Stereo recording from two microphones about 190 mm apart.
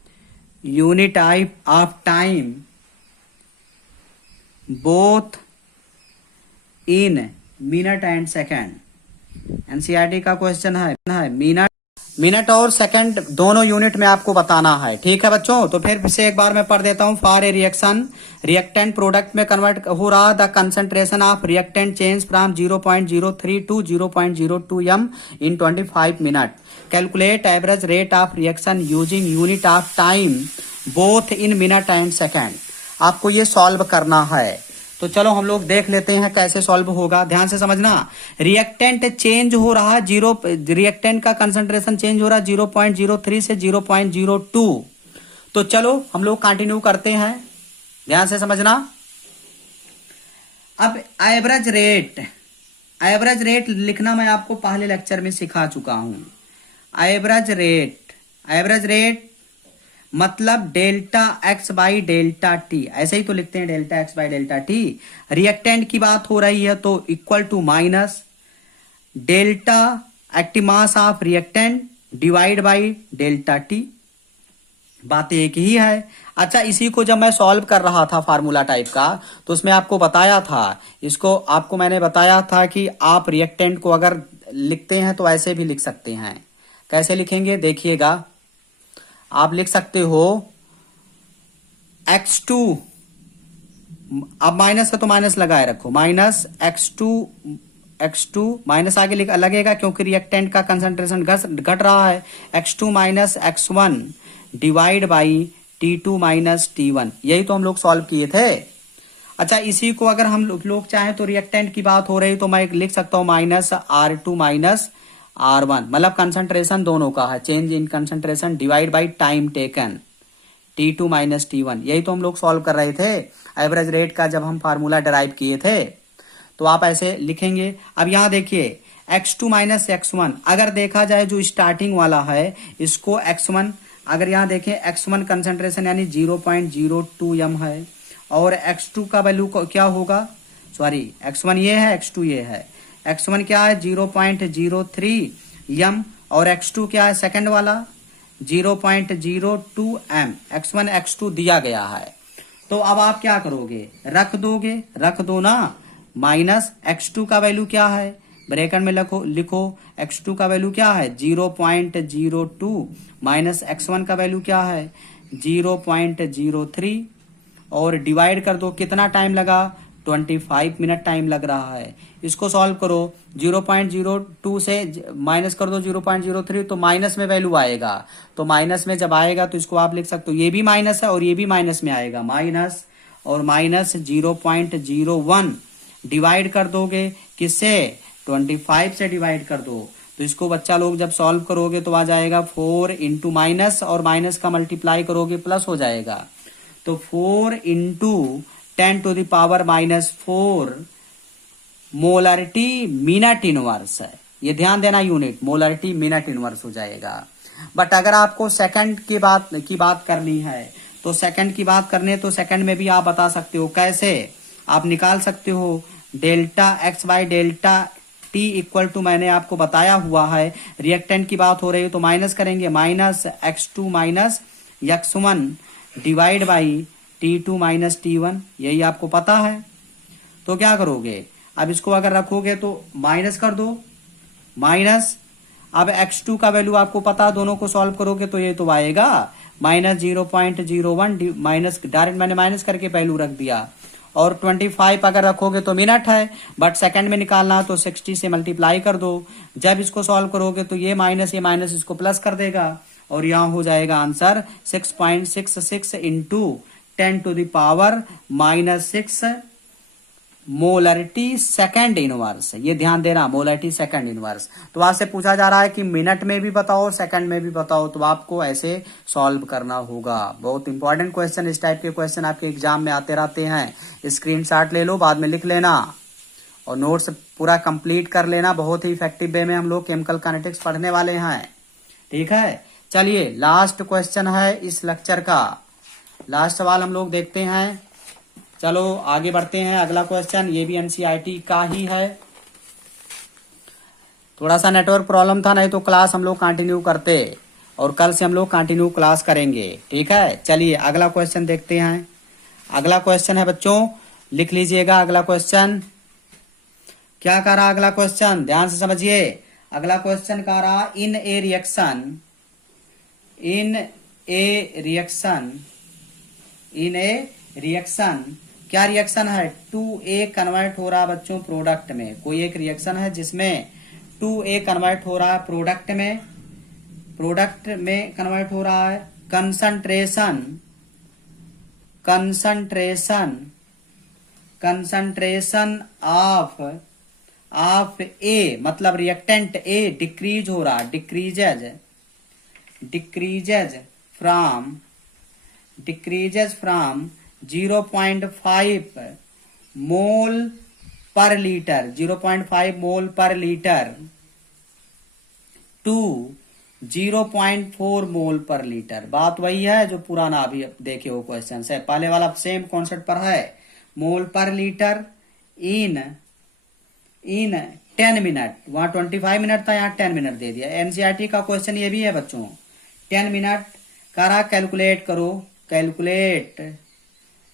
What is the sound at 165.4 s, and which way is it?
Speech, 40° left (ahead or behind).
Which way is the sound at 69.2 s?
50° left (ahead or behind).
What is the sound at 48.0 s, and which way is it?
Speech, 25° left (ahead or behind).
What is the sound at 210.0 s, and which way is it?
Speech, 35° left (ahead or behind).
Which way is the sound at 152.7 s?
45° left (ahead or behind).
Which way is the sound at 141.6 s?
45° left (ahead or behind).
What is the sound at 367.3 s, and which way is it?
Speech, 50° left (ahead or behind).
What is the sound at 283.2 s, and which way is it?
Speech, 25° left (ahead or behind).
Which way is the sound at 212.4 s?
40° left (ahead or behind).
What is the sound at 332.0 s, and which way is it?
Speech, 45° left (ahead or behind).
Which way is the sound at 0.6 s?
50° left (ahead or behind).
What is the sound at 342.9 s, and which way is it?
Speech, 50° left (ahead or behind).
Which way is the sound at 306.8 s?
45° left (ahead or behind).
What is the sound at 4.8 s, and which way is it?
Speech, 55° left (ahead or behind).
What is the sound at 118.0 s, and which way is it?
Speech, 25° left (ahead or behind).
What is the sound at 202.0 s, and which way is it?
Speech, 35° left (ahead or behind).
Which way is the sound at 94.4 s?
40° left (ahead or behind).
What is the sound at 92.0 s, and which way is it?
Speech, 45° left (ahead or behind).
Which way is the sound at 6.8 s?
55° left (ahead or behind).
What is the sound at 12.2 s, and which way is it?
Speech, 25° left (ahead or behind).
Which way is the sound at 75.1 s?
50° left (ahead or behind).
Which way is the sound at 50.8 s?
55° left (ahead or behind).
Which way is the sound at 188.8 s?
45° left (ahead or behind).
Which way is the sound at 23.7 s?
30° left (ahead or behind).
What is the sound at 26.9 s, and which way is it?
Speech, 35° left (ahead or behind).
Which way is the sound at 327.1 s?
50° left (ahead or behind).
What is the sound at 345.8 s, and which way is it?
Speech, 50° left (ahead or behind).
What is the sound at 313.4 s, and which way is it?
Speech, 45° left (ahead or behind).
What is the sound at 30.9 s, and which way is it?
Speech, 35° left (ahead or behind).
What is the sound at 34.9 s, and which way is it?
Speech, centre (ahead or behind).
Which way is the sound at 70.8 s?
50° left (ahead or behind).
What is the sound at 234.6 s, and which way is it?
A man's voice, 40° left (ahead or behind).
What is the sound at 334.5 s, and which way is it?
Speech, 50° left (ahead or behind).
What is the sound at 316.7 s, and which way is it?
Speech, 50° left (ahead or behind).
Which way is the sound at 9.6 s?
55° left (ahead or behind).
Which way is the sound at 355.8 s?
45° left (ahead or behind).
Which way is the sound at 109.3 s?
35° left (ahead or behind).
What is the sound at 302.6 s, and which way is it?
Speech, 35° left (ahead or behind).